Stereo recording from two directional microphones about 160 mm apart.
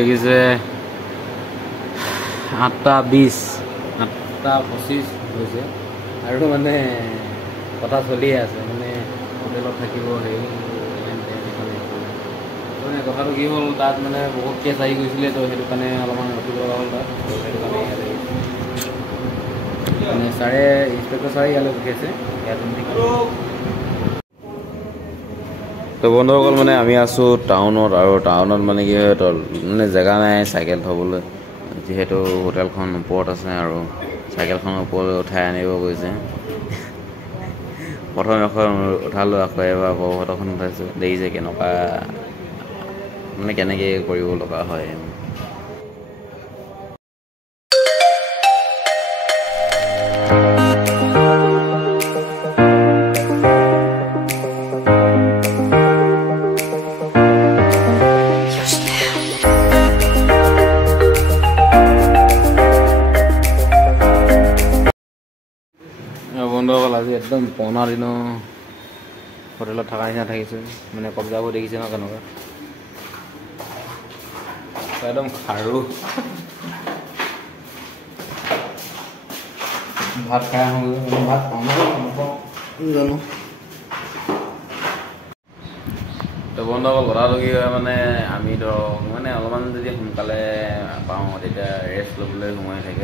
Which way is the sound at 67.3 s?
25° right (ahead or behind).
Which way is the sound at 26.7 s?
15° right (ahead or behind).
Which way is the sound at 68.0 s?
Centre (ahead or behind).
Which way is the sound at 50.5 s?
Centre (ahead or behind).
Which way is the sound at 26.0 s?
Centre (ahead or behind).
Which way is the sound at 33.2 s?
5° left (ahead or behind).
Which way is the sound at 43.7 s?
65° right (ahead or behind).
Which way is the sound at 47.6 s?
Centre (ahead or behind).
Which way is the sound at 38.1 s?
Centre (ahead or behind).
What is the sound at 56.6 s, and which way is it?
Music, centre (ahead or behind).